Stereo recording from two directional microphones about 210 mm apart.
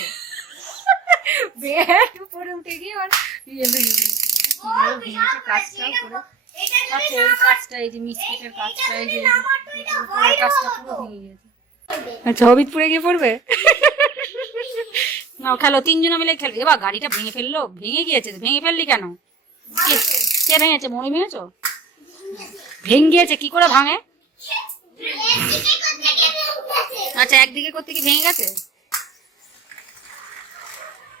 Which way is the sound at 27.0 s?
5° left (ahead or behind).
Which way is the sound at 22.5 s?
5° left (ahead or behind).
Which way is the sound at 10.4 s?
5° right (ahead or behind).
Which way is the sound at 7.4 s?
5° right (ahead or behind).